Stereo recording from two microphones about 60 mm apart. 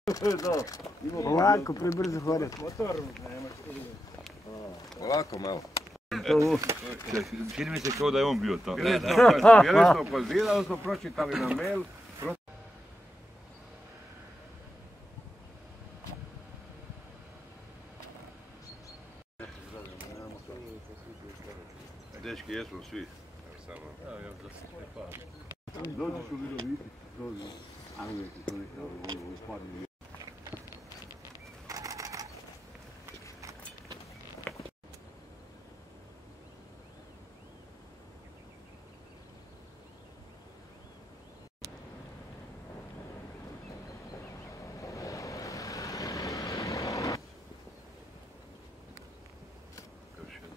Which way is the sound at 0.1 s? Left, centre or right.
Left.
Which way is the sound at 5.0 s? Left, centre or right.
Left.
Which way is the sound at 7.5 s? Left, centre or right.
Centre.